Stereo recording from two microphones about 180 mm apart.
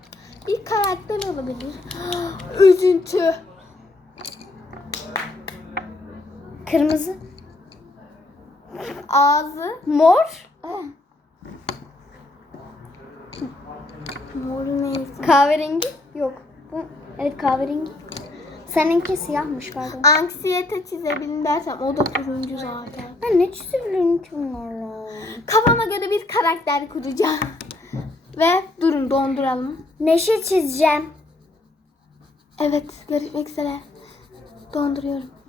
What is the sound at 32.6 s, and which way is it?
Speech, 35° left (ahead or behind).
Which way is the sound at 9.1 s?
20° left (ahead or behind).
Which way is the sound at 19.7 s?
20° left (ahead or behind).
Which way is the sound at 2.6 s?
15° left (ahead or behind).